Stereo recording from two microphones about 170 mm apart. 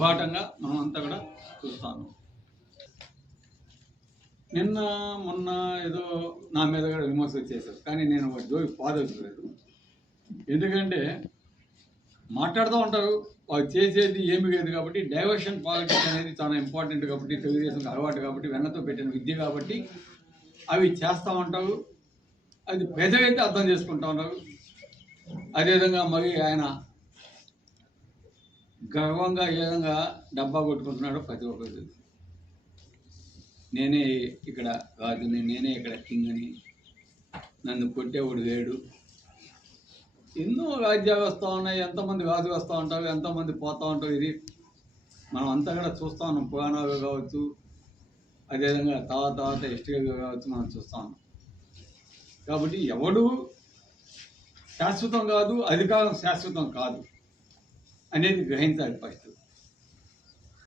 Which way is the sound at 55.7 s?
30° right (ahead or behind).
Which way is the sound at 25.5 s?
5° right (ahead or behind).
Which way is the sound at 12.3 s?
5° right (ahead or behind).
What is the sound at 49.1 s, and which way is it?
A man's voice, 30° right (ahead or behind).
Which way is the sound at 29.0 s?
Centre (ahead or behind).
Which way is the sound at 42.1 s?
30° right (ahead or behind).